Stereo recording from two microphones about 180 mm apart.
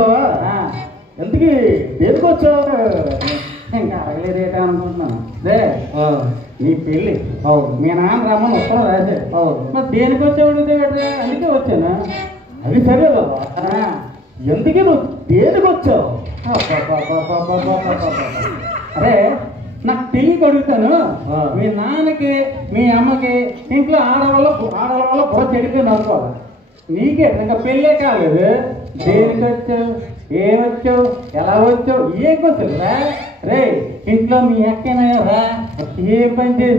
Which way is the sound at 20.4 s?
40° right (ahead or behind).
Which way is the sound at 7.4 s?
45° right (ahead or behind).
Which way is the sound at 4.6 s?
40° right (ahead or behind).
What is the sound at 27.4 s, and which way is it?
A woman's voice, 35° right (ahead or behind).